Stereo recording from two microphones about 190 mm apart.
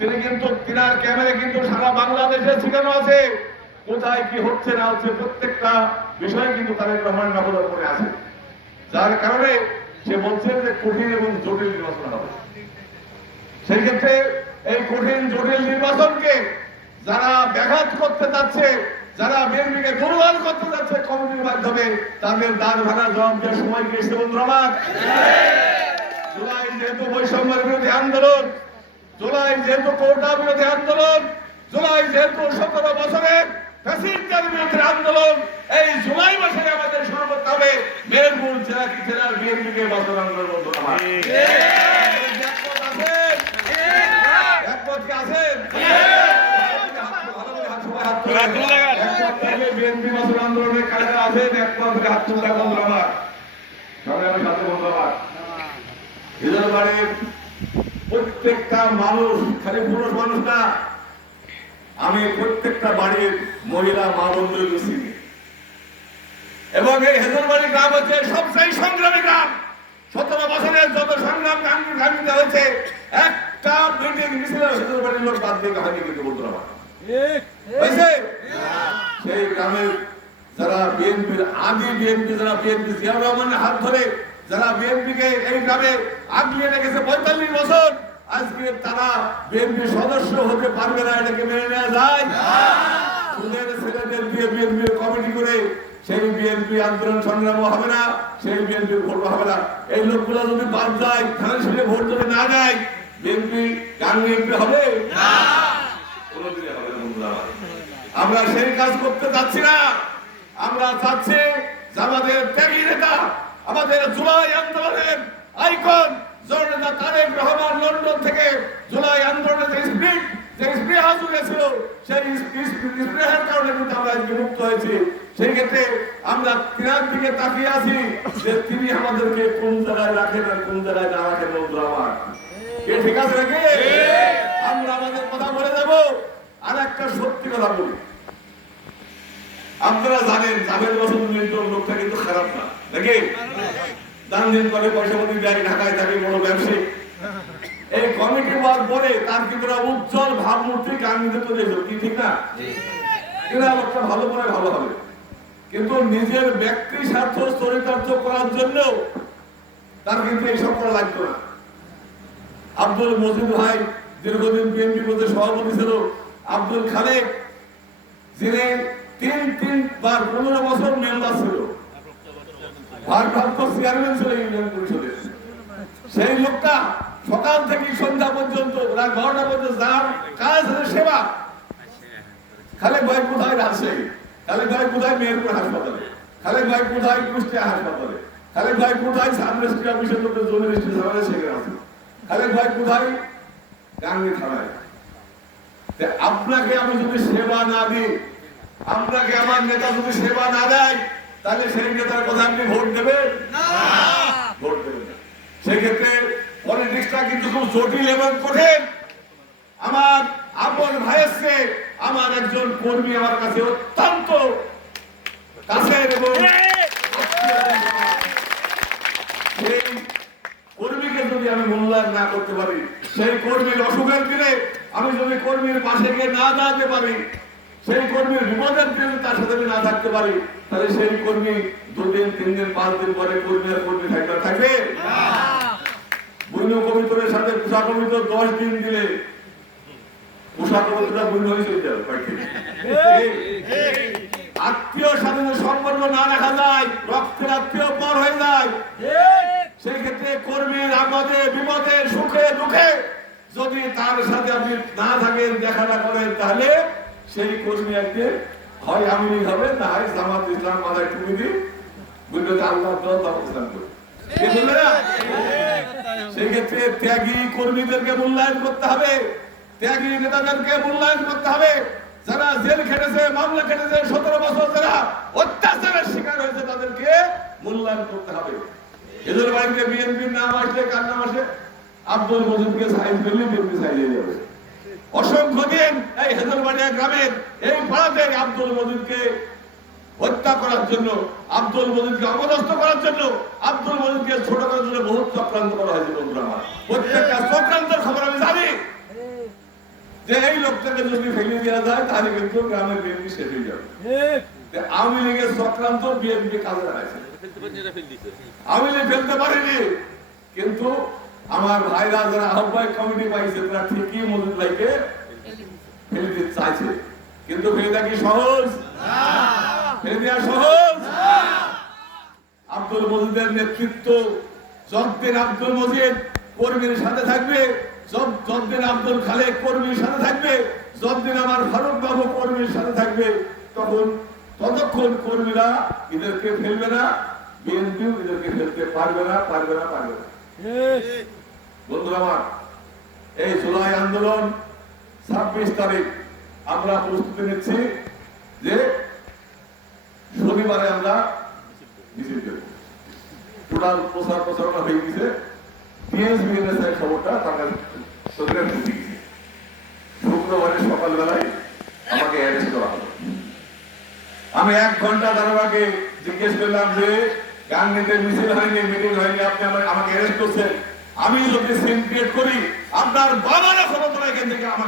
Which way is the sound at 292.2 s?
20° right (ahead or behind).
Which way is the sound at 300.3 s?
20° right (ahead or behind).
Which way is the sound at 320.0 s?
20° right (ahead or behind).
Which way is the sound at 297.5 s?
20° right (ahead or behind).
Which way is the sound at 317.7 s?
20° right (ahead or behind).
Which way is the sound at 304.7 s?
20° right (ahead or behind).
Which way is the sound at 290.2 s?
20° right (ahead or behind).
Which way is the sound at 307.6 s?
25° right (ahead or behind).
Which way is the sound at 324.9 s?
20° right (ahead or behind).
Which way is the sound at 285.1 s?
20° right (ahead or behind).